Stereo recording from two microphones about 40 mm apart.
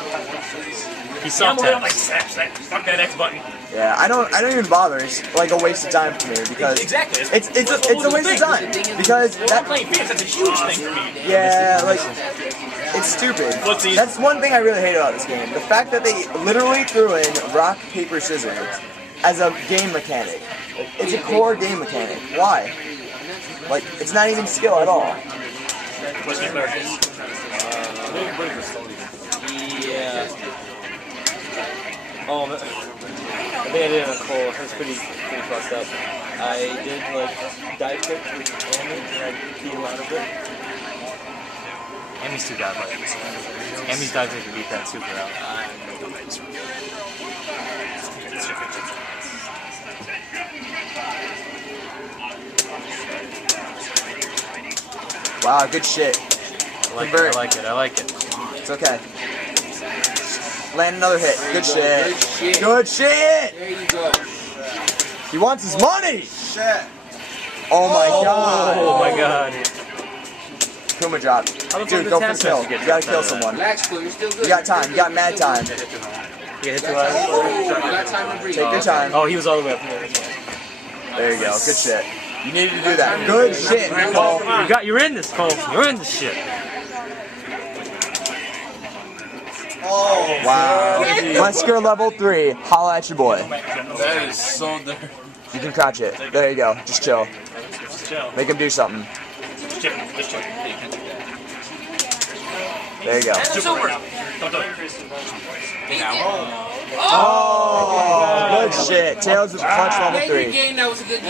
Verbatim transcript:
He's soft yeah, like, fuck that X button. Yeah, I don't. I don't even bother. It's like a waste of time for me because exactly. It's it's it's, it's a waste thing. of time because that playing Phoenix. That's a huge thing for me. Yeah, like it's stupid. That's one thing I really hate about this game. The fact that they literally threw in rock paper scissors as a game mechanic. It's a core game mechanic. Why? Like it's not even skill at all. Yeah. Oh, I think I did it on Cole. It was pretty, pretty fucked up. I did like dive kick with Amy, and I beat him out of it. Amy's too bad, but Amy's dive kick beat that super out. Wow, good shit. I like Convert. it. I like it. I like it. It's okay. Land another hit. Good shit. Good shit. Good shit. There you go. He wants his money. Shit. Oh my oh. god. Oh my god. Kuma drop. Dude, go for the kill. You gotta kill someone. You got time. You got mad time. You hit too high. Take your time. Oh, he was all the way up here. There you go. Good shit. You needed to do that. Good shit, Cole. You got. You're in this, Cole. You're in this shit. Oh, wow. Wesker level three. Holla at your boy. That is so dirty. You can crouch it. There you go. Just chill. Make him do something. There you go. Oh, good shit. Tails is punch level three.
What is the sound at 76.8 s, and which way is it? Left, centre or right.
Speech, right.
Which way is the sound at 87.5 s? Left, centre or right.
Centre.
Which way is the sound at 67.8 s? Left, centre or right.
Right.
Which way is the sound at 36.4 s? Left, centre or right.
Centre.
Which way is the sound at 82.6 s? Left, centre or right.
Right.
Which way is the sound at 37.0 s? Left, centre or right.
Centre.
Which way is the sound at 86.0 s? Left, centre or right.
Left.